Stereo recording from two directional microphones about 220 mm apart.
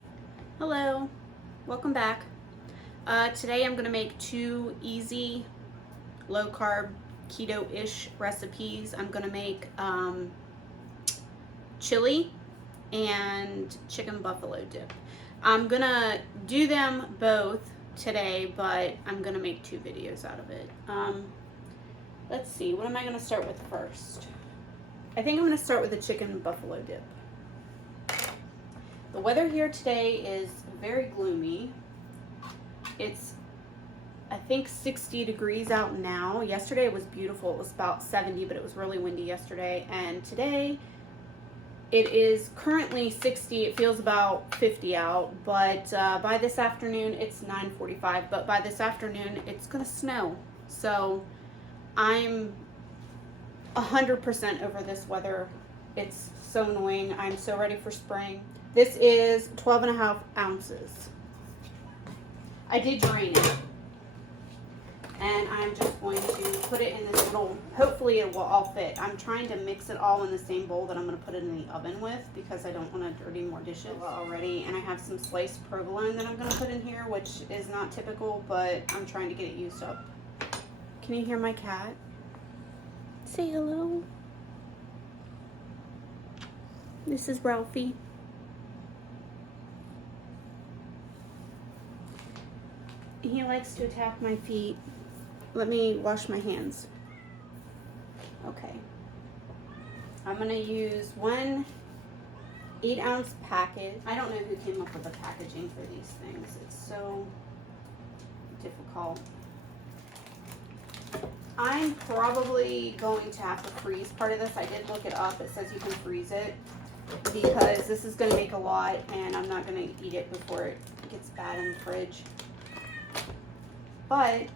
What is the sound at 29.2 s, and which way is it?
A woman's voice, centre (ahead or behind).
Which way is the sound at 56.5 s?
5° right (ahead or behind).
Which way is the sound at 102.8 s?
10° right (ahead or behind).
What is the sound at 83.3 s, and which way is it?
Speech, centre (ahead or behind).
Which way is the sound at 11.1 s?
Centre (ahead or behind).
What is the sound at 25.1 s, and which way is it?
A woman's voice, 10° right (ahead or behind).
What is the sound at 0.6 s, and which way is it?
A woman's voice, centre (ahead or behind).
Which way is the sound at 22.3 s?
Centre (ahead or behind).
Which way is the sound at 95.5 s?
15° right (ahead or behind).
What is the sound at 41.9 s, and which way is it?
A woman's voice, 10° right (ahead or behind).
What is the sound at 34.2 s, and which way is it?
A woman's voice, 5° left (ahead or behind).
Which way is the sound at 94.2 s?
35° right (ahead or behind).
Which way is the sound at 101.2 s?
10° right (ahead or behind).